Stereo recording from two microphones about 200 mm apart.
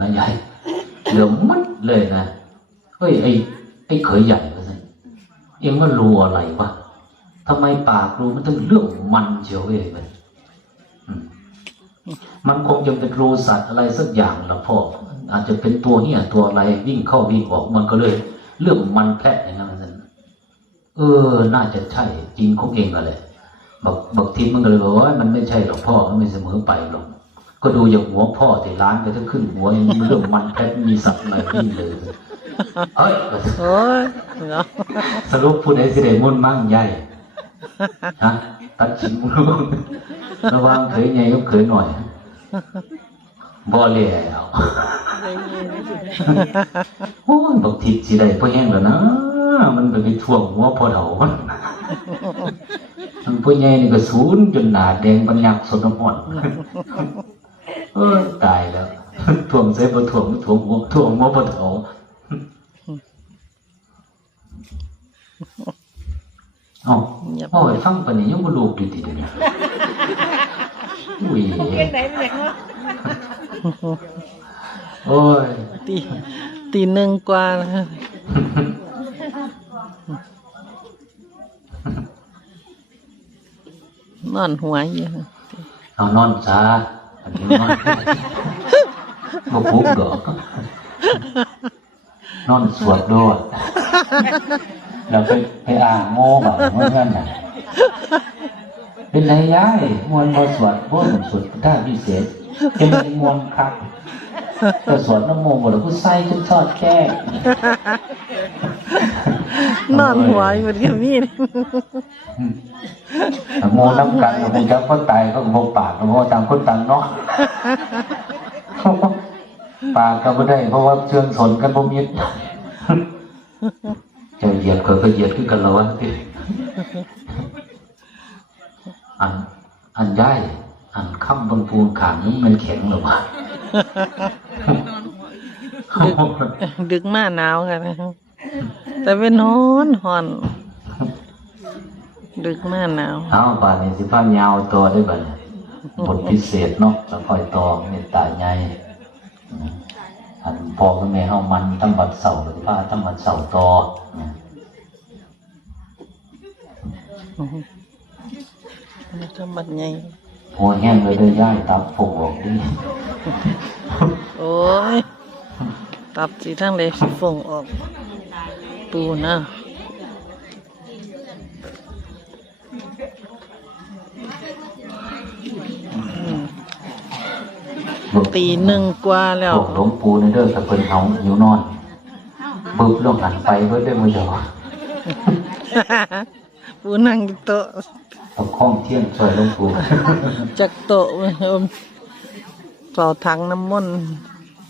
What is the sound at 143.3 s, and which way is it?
A man's voice, 50° right (ahead or behind).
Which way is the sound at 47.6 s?
55° right (ahead or behind).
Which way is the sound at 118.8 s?
5° right (ahead or behind).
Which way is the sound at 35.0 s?
55° right (ahead or behind).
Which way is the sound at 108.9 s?
10° left (ahead or behind).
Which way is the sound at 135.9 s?
55° right (ahead or behind).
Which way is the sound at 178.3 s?
10° left (ahead or behind).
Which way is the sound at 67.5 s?
55° right (ahead or behind).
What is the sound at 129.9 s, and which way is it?
A man's voice, 55° right (ahead or behind).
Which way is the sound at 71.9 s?
35° left (ahead or behind).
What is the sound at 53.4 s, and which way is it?
A man's voice, 55° right (ahead or behind).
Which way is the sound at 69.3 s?
35° left (ahead or behind).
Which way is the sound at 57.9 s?
55° right (ahead or behind).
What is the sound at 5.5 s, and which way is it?
Speech, 60° right (ahead or behind).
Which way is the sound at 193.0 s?
20° left (ahead or behind).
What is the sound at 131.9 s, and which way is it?
Speech, 55° right (ahead or behind).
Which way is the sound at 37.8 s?
5° left (ahead or behind).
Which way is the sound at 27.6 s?
55° right (ahead or behind).